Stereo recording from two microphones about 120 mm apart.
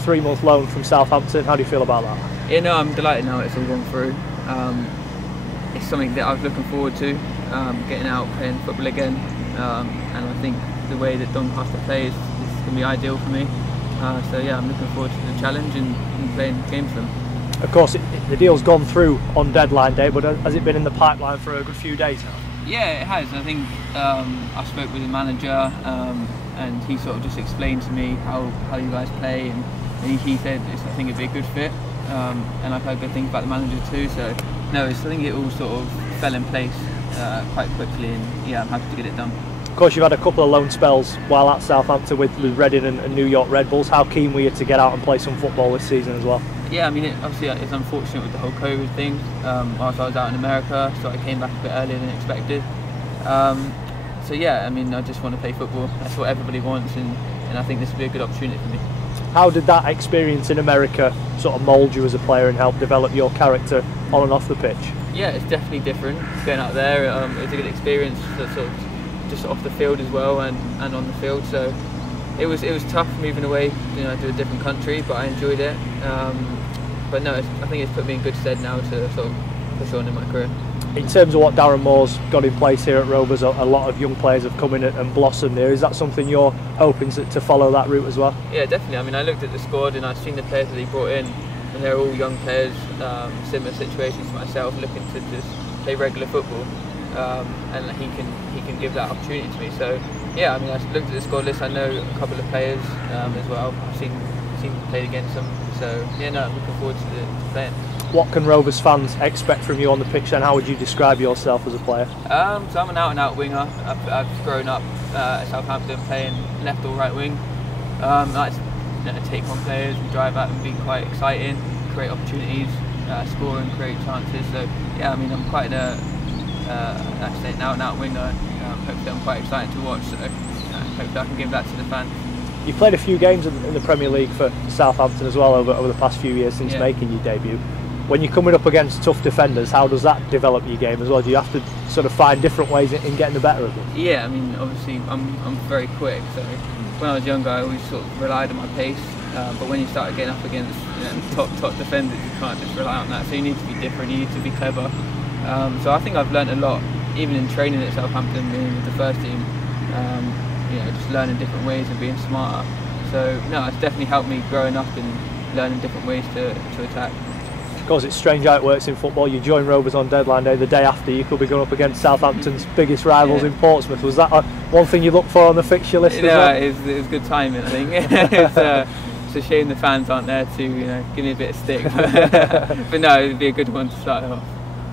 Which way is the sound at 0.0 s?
25° left (ahead or behind).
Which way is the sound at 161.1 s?
5° right (ahead or behind).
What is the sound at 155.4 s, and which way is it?
Speech, centre (ahead or behind).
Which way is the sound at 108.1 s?
25° left (ahead or behind).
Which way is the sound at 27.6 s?
Centre (ahead or behind).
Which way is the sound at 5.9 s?
Centre (ahead or behind).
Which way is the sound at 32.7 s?
Centre (ahead or behind).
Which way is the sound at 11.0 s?
Centre (ahead or behind).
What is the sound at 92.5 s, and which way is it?
Speech, centre (ahead or behind).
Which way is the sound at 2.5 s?
Centre (ahead or behind).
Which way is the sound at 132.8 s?
25° left (ahead or behind).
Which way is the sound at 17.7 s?
25° left (ahead or behind).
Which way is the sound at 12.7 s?
Centre (ahead or behind).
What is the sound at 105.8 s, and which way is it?
Speech, centre (ahead or behind).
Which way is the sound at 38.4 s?
5° right (ahead or behind).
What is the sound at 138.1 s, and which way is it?
Speech, 25° left (ahead or behind).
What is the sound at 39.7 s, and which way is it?
Speech, 25° left (ahead or behind).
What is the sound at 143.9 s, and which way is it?
Speech, centre (ahead or behind).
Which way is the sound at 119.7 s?
Centre (ahead or behind).